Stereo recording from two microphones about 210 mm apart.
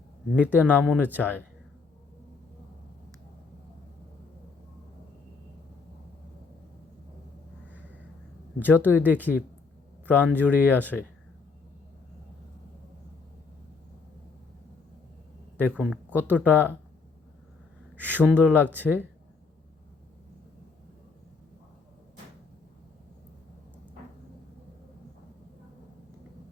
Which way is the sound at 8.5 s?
10° left (ahead or behind).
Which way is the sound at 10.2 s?
10° right (ahead or behind).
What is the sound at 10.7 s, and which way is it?
Speech, 5° left (ahead or behind).